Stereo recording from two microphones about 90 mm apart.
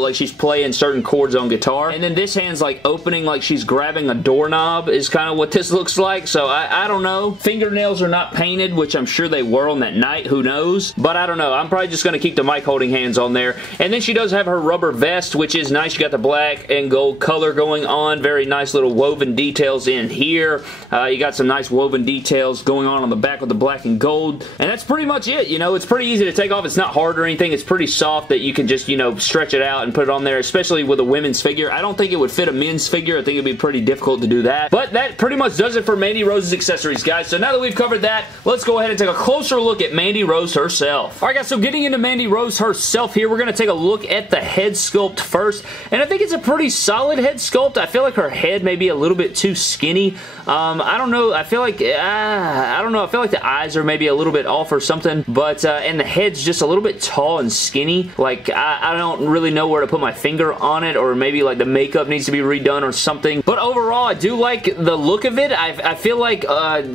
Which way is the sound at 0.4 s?
20° left (ahead or behind).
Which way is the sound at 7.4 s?
50° left (ahead or behind).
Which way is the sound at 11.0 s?
35° left (ahead or behind).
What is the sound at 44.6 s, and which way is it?
A man's voice, centre (ahead or behind).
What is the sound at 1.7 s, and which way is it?
Speech, 55° left (ahead or behind).